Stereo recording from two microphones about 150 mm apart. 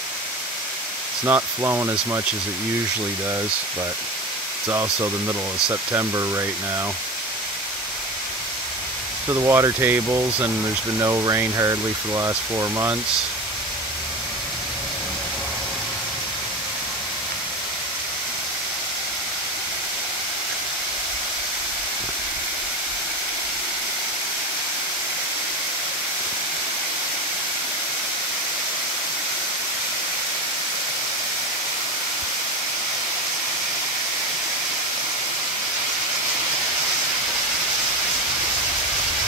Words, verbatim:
It's not flowing as much as it usually does, but it's also the middle of September right now. To the water tables, and there's been no rain hardly for the last four months.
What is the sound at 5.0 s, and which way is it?
Speech, 20° right (ahead or behind).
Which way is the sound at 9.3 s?
20° right (ahead or behind).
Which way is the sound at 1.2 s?
15° right (ahead or behind).